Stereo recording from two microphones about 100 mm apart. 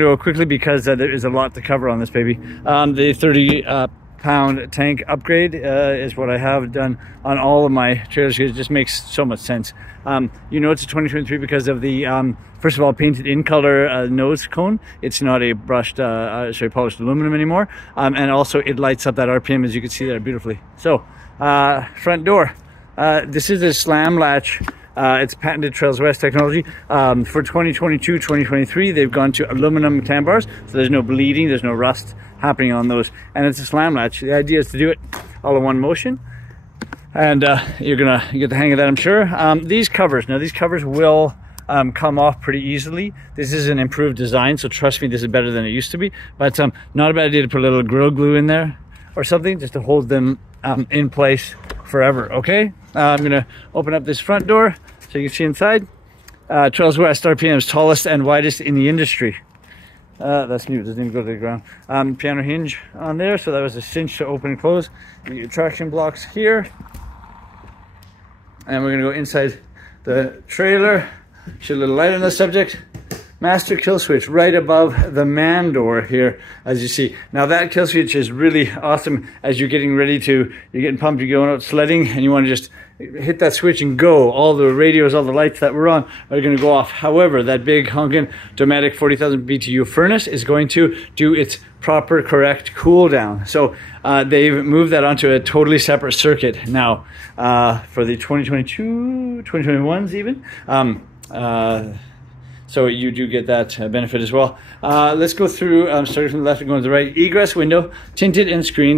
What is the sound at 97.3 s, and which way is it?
Speech, 30° right (ahead or behind).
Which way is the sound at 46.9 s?
55° right (ahead or behind).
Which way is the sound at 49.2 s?
30° right (ahead or behind).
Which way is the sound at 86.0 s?
65° right (ahead or behind).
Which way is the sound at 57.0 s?
45° right (ahead or behind).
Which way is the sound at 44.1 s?
50° right (ahead or behind).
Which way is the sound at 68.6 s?
45° right (ahead or behind).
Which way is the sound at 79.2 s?
50° right (ahead or behind).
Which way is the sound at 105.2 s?
40° right (ahead or behind).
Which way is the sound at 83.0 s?
30° right (ahead or behind).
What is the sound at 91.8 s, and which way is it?
Speech, 40° right (ahead or behind).